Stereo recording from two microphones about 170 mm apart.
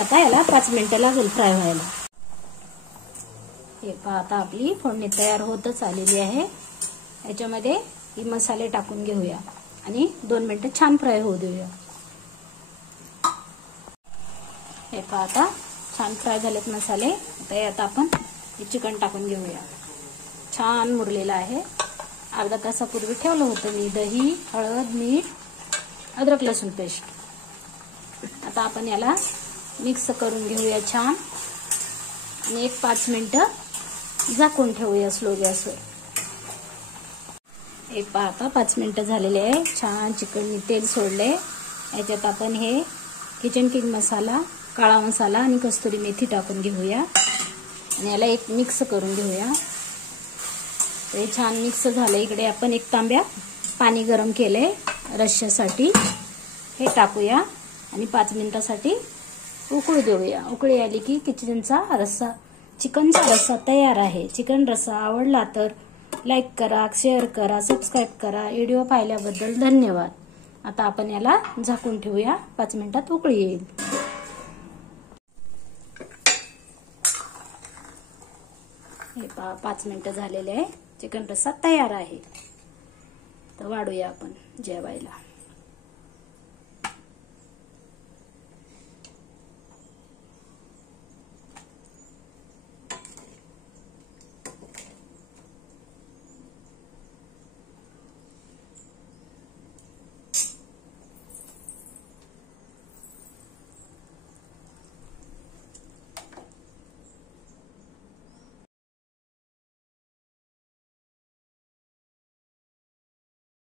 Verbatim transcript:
आता याला पाच मिनिटं लागेल फ्राय व्हायला. हे पहा आता आपली फोडणी तयार होतच आलेली आहे. याच्यामध्ये ही मसाले टाकून घेऊया आणि दोन मिनिटं छान फ्राय होऊ देऊया. हे पहा आता छान फ्राय झालेत मसाले. आता आता आपण हे चिकन टाकून घेऊया. छान मुरलेलं आहे. अर्धा तासापूर्वी ठेवलं होतं मी. दही, हळद, मीठ, अद्रक लसूण पेस्ट. आता आपण याला मिक्स करून घेऊया छान आणि एक पाच मिनिटं झाकून ठेवूया स्लो गॅसवर. एक पहा आता पाच मिनिटं झालेले आहे. छान चिकननी तेल सोडले. याच्यात आपण हे किचन किंग मसाला, काळा मसाला आणि कस्तुरी मेथी टाकून घेऊया आणि याला एक मिक्स करून घेऊया. हे छान मिक्स झालं. इकडे आपण एक तांब्या पाणी गरम केलंय रश्श्यासाठी. हे टाकूया आणि पाच मिनिटासाठी उकळू देऊया. उकळी आली की किचनचा रस्सा, चिकनचा रस्सा तयार आहे. चिकन रस्सा आवडला तर लाईक करा, शेअर करा, सबस्क्राईब करा. व्हिडिओ पाहिल्याबद्दल धन्यवाद. आता आपण याला झाकून ठेवूया. पाच मिनिटात उकळी येईल. हे पहा पाच मिनिटं झालेले आहे. चिकन रस्सा तयार आहे. तर वाढूया आपण जेवायला.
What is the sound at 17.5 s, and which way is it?
Speech, 50° right (ahead or behind).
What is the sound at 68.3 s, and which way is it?
A woman's voice, 50° right (ahead or behind).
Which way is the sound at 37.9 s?
60° right (ahead or behind).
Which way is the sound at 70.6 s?
70° right (ahead or behind).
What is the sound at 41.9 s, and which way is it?
Speech, 50° right (ahead or behind).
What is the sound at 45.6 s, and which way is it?
Stir, 60° right (ahead or behind).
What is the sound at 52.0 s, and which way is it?
Speech, 55° right (ahead or behind).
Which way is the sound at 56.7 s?
50° right (ahead or behind).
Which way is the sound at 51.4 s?
90° right.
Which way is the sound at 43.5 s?
60° right (ahead or behind).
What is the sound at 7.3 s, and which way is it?
A woman's voice, 70° right (ahead or behind).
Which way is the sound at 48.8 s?
90° right.